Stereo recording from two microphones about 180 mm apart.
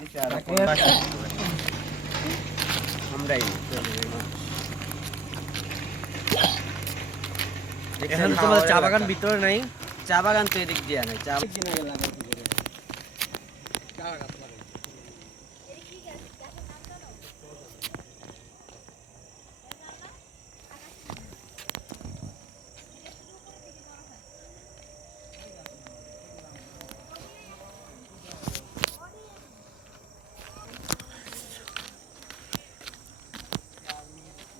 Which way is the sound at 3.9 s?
20° left (ahead or behind).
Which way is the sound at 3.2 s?
20° left (ahead or behind).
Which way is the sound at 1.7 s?
15° left (ahead or behind).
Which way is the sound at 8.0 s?
15° left (ahead or behind).